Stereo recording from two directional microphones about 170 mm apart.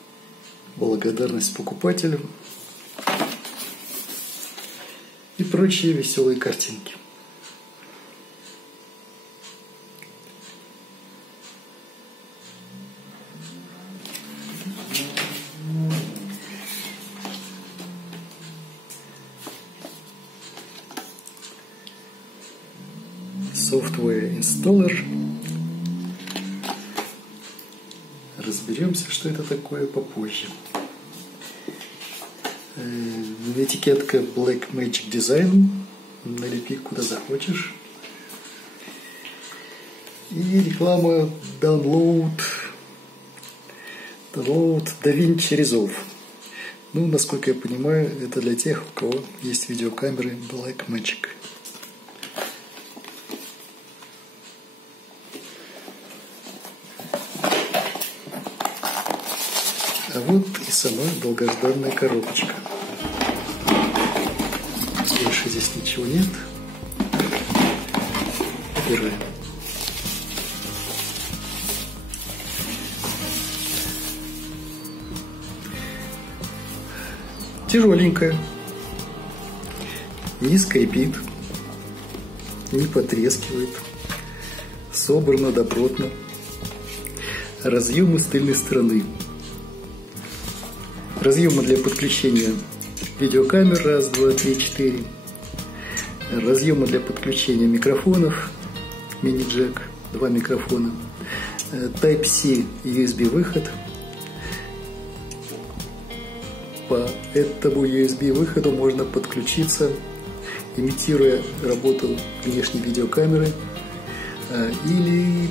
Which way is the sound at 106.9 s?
15° left (ahead or behind).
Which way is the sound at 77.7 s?
10° left (ahead or behind).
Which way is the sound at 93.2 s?
10° left (ahead or behind).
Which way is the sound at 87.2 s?
10° left (ahead or behind).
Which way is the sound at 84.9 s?
15° left (ahead or behind).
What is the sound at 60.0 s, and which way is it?
Speech, centre (ahead or behind).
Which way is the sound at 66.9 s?
5° left (ahead or behind).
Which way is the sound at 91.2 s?
5° left (ahead or behind).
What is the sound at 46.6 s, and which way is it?
Speech, 5° left (ahead or behind).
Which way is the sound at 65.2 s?
5° left (ahead or behind).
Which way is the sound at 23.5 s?
15° left (ahead or behind).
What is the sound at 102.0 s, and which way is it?
Speech, 10° left (ahead or behind).